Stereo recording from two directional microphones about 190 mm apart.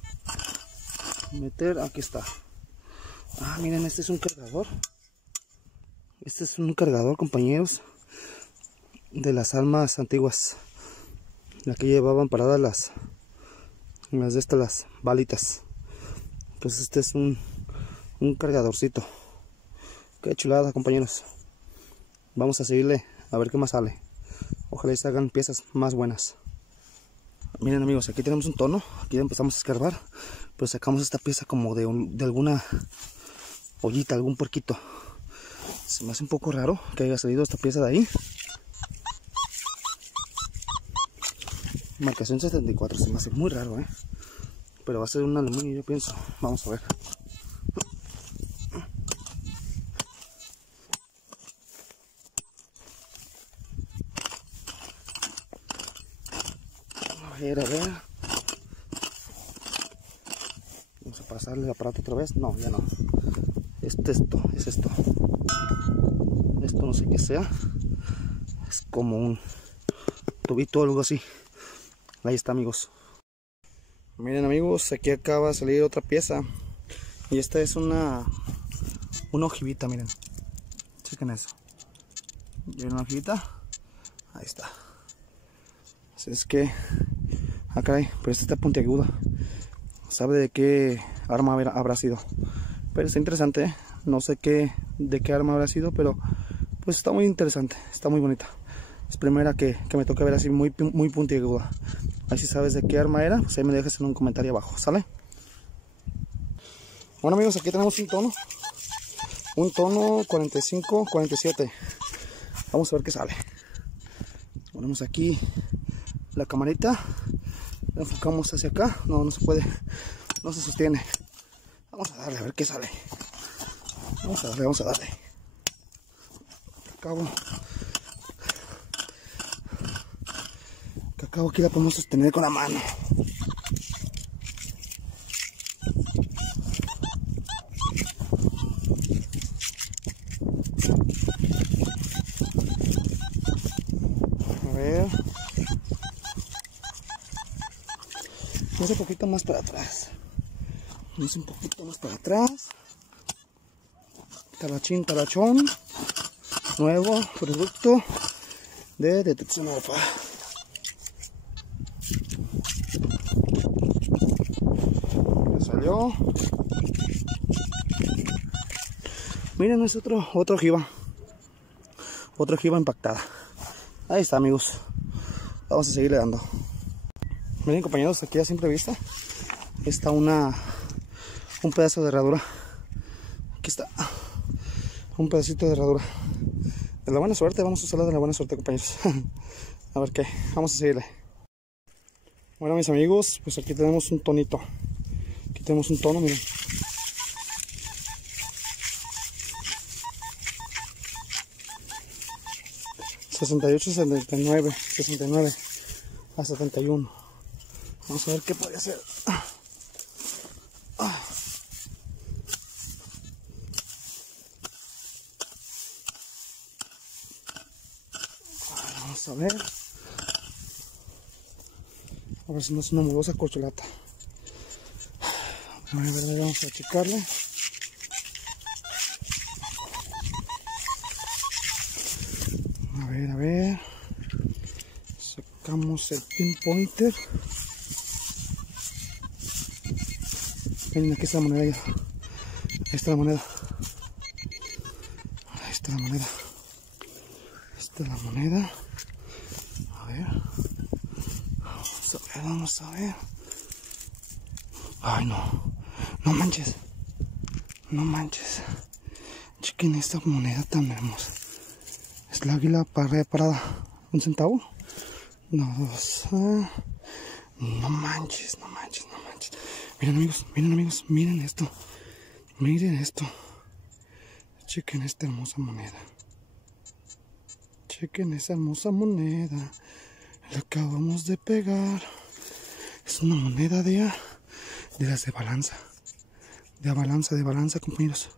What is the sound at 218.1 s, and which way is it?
Dog, 5° right (ahead or behind).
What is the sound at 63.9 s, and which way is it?
Speech, 5° left (ahead or behind).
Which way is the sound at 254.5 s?
5° left (ahead or behind).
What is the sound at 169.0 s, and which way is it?
Speech, 5° left (ahead or behind).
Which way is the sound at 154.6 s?
5° left (ahead or behind).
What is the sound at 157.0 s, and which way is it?
Mechanisms, 10° left (ahead or behind).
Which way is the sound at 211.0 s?
20° left (ahead or behind).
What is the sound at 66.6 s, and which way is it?
Speech, 5° right (ahead or behind).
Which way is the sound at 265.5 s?
5° left (ahead or behind).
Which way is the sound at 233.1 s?
10° left (ahead or behind).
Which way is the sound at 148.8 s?
40° left (ahead or behind).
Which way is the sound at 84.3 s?
Centre (ahead or behind).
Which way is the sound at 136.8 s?
40° left (ahead or behind).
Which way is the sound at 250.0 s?
15° left (ahead or behind).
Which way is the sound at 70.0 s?
15° left (ahead or behind).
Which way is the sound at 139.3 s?
Centre (ahead or behind).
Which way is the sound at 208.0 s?
5° left (ahead or behind).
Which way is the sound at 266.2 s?
5° left (ahead or behind).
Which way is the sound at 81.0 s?
10° left (ahead or behind).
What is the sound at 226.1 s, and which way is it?
Speech, 25° left (ahead or behind).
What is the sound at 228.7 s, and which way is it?
Telephone dialing, 45° left (ahead or behind).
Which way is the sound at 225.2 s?
25° left (ahead or behind).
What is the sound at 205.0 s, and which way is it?
Speech, 20° left (ahead or behind).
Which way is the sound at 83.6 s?
65° left (ahead or behind).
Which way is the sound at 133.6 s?
Centre (ahead or behind).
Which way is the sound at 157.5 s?
Centre (ahead or behind).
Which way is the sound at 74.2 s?
Centre (ahead or behind).